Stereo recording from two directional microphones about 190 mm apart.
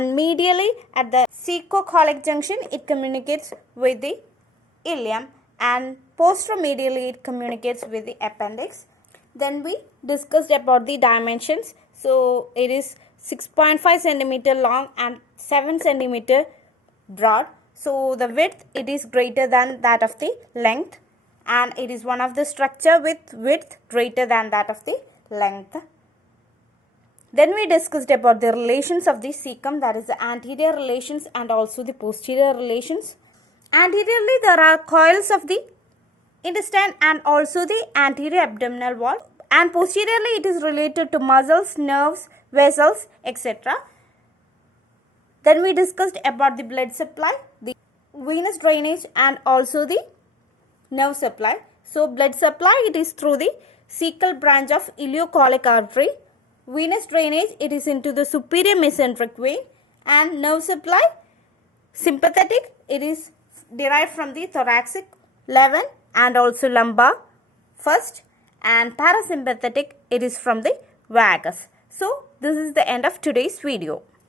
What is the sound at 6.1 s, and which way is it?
Speech, 15° right (ahead or behind).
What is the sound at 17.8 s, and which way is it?
A woman's voice, 10° left (ahead or behind).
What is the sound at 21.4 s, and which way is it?
A woman's voice, 10° left (ahead or behind).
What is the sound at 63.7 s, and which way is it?
A woman's voice, 10° left (ahead or behind).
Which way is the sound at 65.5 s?
20° left (ahead or behind).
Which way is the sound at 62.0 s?
40° left (ahead or behind).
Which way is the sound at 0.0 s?
15° left (ahead or behind).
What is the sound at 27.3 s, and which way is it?
A woman's voice, 10° right (ahead or behind).